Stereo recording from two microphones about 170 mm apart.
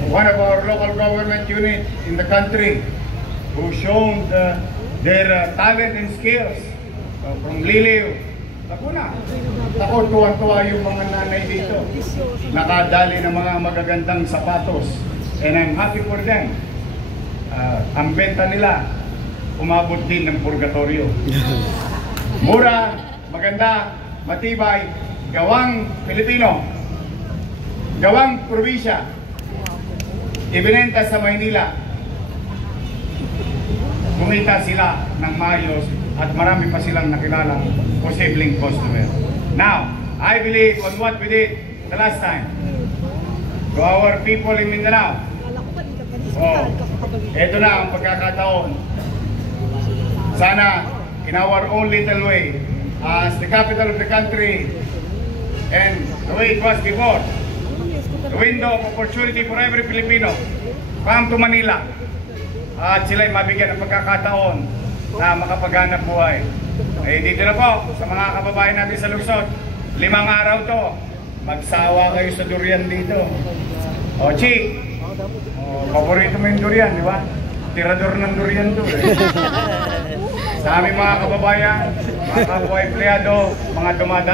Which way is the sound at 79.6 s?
30° right (ahead or behind).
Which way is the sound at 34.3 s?
50° left (ahead or behind).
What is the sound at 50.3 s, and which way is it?
A man's voice, 50° left (ahead or behind).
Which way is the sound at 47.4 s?
45° left (ahead or behind).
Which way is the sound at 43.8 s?
45° left (ahead or behind).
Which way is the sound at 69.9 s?
50° left (ahead or behind).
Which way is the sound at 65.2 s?
40° left (ahead or behind).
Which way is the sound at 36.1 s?
45° left (ahead or behind).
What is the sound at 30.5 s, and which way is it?
A man's voice, 50° left (ahead or behind).